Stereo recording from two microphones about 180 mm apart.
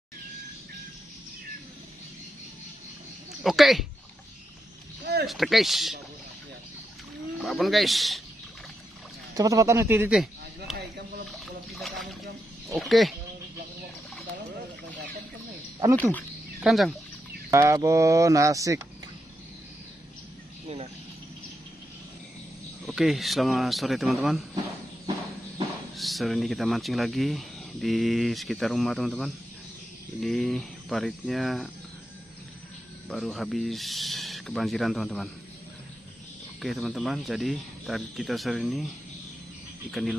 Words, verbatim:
Oke. Strike guys. Babon guys. Cepat-cepatan nih titi. Oke. Anu tuh, kanjang. Babon asik. Oke, selamat sore teman-teman. Sore ini kita mancing lagi di sekitar rumah teman-teman. Ini paritnya baru habis kebanjiran teman-teman. Oke teman-teman, jadi target kita sore ini ikan nila.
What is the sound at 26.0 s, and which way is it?
Speech, centre (ahead or behind).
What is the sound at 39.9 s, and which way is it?
Speech, centre (ahead or behind).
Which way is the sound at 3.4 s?
Centre (ahead or behind).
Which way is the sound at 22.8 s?
Centre (ahead or behind).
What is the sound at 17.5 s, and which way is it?
Speech, 15° right (ahead or behind).